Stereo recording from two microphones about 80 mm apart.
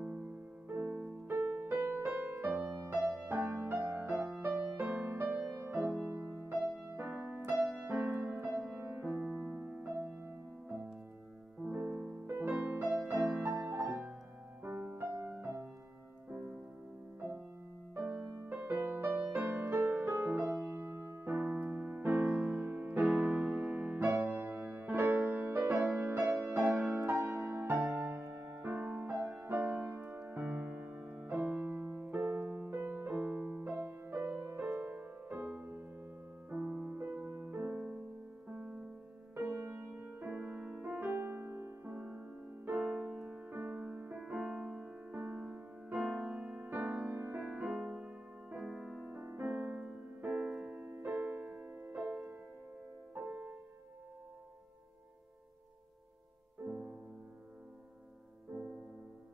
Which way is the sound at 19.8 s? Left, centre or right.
Right.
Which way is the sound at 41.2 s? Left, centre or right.
Right.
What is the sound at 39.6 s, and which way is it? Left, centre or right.
Music, right.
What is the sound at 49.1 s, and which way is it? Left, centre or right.
Music, right.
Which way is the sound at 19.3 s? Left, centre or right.
Right.